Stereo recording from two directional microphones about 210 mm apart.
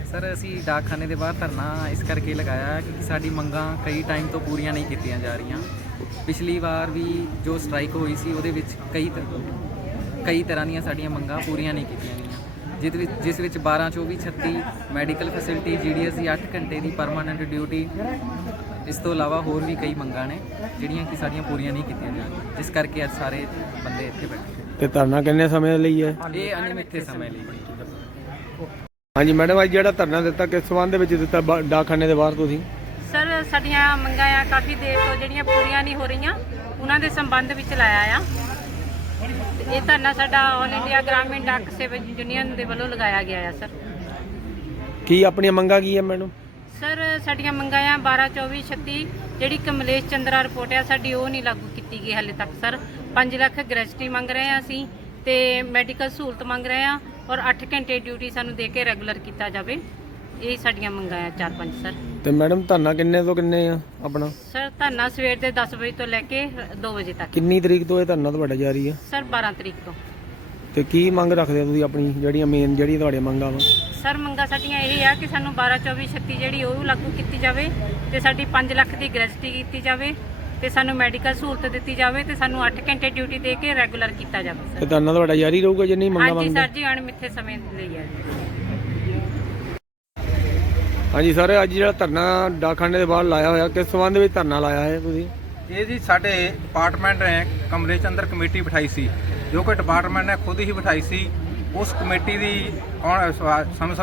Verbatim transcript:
Sir ਅਸੀਂ ਡਾਕਖਾਨੇ ਦੇ ਬਾਹਰ ਧਰਨਾ ਇਸ ਕਰਕੇ ਲਗਾਇਆ ਕਿਉਂਕਿ ਸਾਡੀ ਮੰਗਾਂ ਕਈ ਟਾਈਮ ਤੋਂ ਪੂਰੀਆਂ ਨਹੀਂ ਕੀਤੀਆਂ ਜਾ ਰਹੀਆਂ। ਪਿਛਲੀ ਵਾਰ ਵੀ ਜੋ ਸਟ੍ਰਾਈਕ ਹੋਈ ਸੀ ਉਹਦੇ ਵਿੱਚ ਕਈ ਕਈ ਤਰ੍ਹਾਂ ਦੀਆਂ ਸਾਡੀਆਂ ਮੰਗਾਂ ਪੂਰੀਆਂ ਨਹੀਂ ਕੀਤੀਆਂ ਗਈਆਂ, ਜਿਸ ਵਿੱਚ ਜਿਸ ਵਿੱਚ ਬਾਰਾਂ ਚੌਵੀ ਛੱਤੀ ਮੈਡੀਕਲ ਫੈਸਿਲਿਟੀ, ਜੀ ਡੀ ਐਸ ਦੀ ਅੱਠ ਘੰਟੇ ਦੀ ਪਰਮਾਨੈਂਟ ਡਿਊਟੀ, ਇਸ ਤੋਂ ਇਲਾਵਾ ਹੋਰ ਵੀ ਕਈ ਮੰਗਾਂ ਨੇ ਜਿਹੜੀਆਂ ਕਿ ਸਾਡੀਆਂ ਪੂਰੀਆਂ ਨਹੀਂ ਕੀਤੀਆਂ ਜਾ ਰਹੀਆਂ, ਜਿਸ ਕਰਕੇ ਅੱਜ ਸਾਰੇ ਬੰਦੇ ਇੱਥੇ ਬੈਠੇ। ਤੇ ਧਰਨਾ ਕਿੰਨੇ ਸਮੇਂ ਲਈ ਹੈ? ਇਹ ਅਨਿਮਿਤ ਸਮੇਂ ਲਈ। ਹਾਂਜੀ ਮੈਡਮ, ਅੱਜ ਜਿਹੜਾ ਧਰਨਾ ਦਿੱਤਾ ਕਿਸ ਸੰਬੰਧ ਦੇ ਵਿੱਚ ਦਿੱਤਾ ਡਾਕਖਾਨੇ ਦੇ ਬਾਹਰ ਤੁਸੀਂ? ਸਰ ਸਾਡੀਆਂ ਮੰਗਾਂ ਆ ਕਾਫੀ ਦੇਰ ਤੋਂ ਜਿਹੜੀਆਂ ਪੂਰੀਆਂ ਨਹੀਂ ਹੋ ਰਹੀਆਂ, ਉਹਨਾਂ ਦੇ ਸੰਬੰਧ ਵਿੱਚ ਲਾਇਆ ਆ। ਇਹ ਧਰਨਾ ਸਾਡਾ ਆਲ ਇੰਡੀਆ ਗ੍ਰਾਮੀਣ ਡਾਕ ਸੇਵਕ ਯੂਨੀਅਨ ਦੇ ਵੱਲੋਂ ਲਗਾਇਆ ਗਿਆ ਆ। ਸਰ ਕੀ ਆਪਣੀਆਂ ਮੰਗਾਂ ਕੀ ਹੈ ਮੈਡਮ? ਸਰ ਸਾਡੀਆਂ ਮੰਗਾਂ ਆ ਬਾਰਾਂ ਚੌਵੀ ਛੱਤੀ ਜਿਹੜੀ ਕਮਲੇਸ਼ ਚੰਦਰਾ ਰਿਪੋਰਟ ਆ ਸਾਡੀ ਉਹ ਨਹੀਂ ਲਾਗੂ ਕੀਤੀ ਗਈ ਹਾਲੇ ਤੱਕ। ਸਰ ਪੰਜ ਲੱਖ ਗ੍ਰੈਜੂਟੀ ਮੰਗ ਰਹੇ ਹਾਂ ਅਸੀਂ, ਤੇ ਮੈਡੀਕਲ ਸਹੂਲਤ ਮੰਗ ਰਹੇ ਹਾਂ, ਔਰ ਅੱਠ ਘੰਟੇ ਡਿਊਟੀ ਸਾਨੂੰ ਦੇ ਕੇ ਰੈਗੂਲਰ ਕੀਤਾ ਜਾਵੇ। ਇਹ ਸਾਡੀਆਂ ਮੰਗਾਂ ਆ ਚਾਰ ਪੰਜ। ਸਰ ਤੇ ਮੈਡਮ ਧਰਨਾ ਕਿੰਨੇ ਤੋਂ ਕਿੰਨੇ ਆ ਆਪਣਾ? ਸਰ ਧਰਨਾ ਸਵੇਰ ਦੇ ਦਸ ਵਜੇ ਤੋਂ ਲੈ ਕੇ ਦੋ ਵਜੇ ਤੱਕ। ਕਿੰਨੀ ਤਰੀਕ ਤੋਂ ਇਹ ਧਰਨਾ ਤੁਹਾਡਾ ਜਾਰੀ ਆ? ਸਰ ਬਾਰਾਂ ਤਰੀਕ ਤੋਂ। ਤੇ ਕੀ ਮੰਗ ਰੱਖਦੇ ਹੋ ਤੁਸੀਂ ਆਪਣੀ ਜਿਹੜੀਆਂ ਮੇਨ ਜਿਹੜੀਆਂ ਤੁਹਾਡੀਆਂ ਮੰਗਾਂ ਵਾ? ਸਰ ਮੰਗਾਂ ਸਾਡੀਆਂ ਇਹ ਆ ਕਿ ਸਾਨੂੰ ਬਾਰਾਂ ਚੌਵੀ ਛੱਤੀ ਜਿਹੜੀ ਉਹ ਲਾਗੂ ਕੀਤੀ ਜਾਵੇ, ਤੇ ਸਾਡੀ ਪੰਜ ਲੱਖ ਦੀ ਗ੍ਰੈਜੂਟੀ ਕੀਤੀ ਜਾਵੇ, ਤੇ ਸਾਨੂੰ ਮੈਡੀਕਲ ਸਹੂਲਤ ਦਿੱਤੀ ਜਾਵੇ, ਤੇ ਸਾਨੂੰ ਅੱਠ ਘੰਟੇ ਡਿਊਟੀ ਦੇ ਕੇ ਰੈਗੂਲਰ ਕੀਤਾ ਜਾਵੇ। ਤੇ ਧਰਨਾ ਤੁਹਾਡਾ ਜਾਰੀ ਰਹੂਗਾ ਜੇ ਨਹੀਂ ਮੰਗਾਂ ਮੰਗਦੇ? ਹਾਂਜੀ ਸਰ ਜੀ, ਅਣਮਿੱਥੇ ਸਮੇਂ ਲਈ ਹੈ। ਹਾਂਜੀ ਸਰ, ਅੱਜ ਜਿਹੜਾ ਧਰਨਾ ਡਾਕਖਾਨੇ ਦੇ ਬਾਹਰ ਲਾਇਆ ਹੋਇਆ ਕਿਸ ਸੰਬੰਧ ਵਿੱਚ ਧਰਨਾ ਲਾਇਆ ਹੈ ਤੁਸੀਂ? ਇਹ ਜੀ ਸਾਡੇ ਡਿਪਾਰਟਮੈਂਟ ਨੇ ਕਮਲੇਸ਼ ਚੰਦਰ ਕਮੇਟੀ ਬਿਠਾਈ ਸੀ, ਜੋ ਕਿ ਡਿਪਾਰਟਮੈਂਟ ਨੇ ਖੁਦ ਹੀ ਬਿਠਾਈ ਸੀ। ਉਸ ਕਮੇਟੀ ਦੀ ਸਮੇਂ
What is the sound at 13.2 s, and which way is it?
Speech, centre (ahead or behind).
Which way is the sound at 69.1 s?
5° left (ahead or behind).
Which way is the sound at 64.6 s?
Centre (ahead or behind).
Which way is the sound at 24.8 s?
Centre (ahead or behind).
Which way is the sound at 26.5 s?
15° left (ahead or behind).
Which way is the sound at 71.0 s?
15° left (ahead or behind).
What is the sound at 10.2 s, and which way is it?
Speech, centre (ahead or behind).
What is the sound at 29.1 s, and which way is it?
Speech, 5° right (ahead or behind).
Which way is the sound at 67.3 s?
15° left (ahead or behind).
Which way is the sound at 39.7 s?
5° left (ahead or behind).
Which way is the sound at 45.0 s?
10° left (ahead or behind).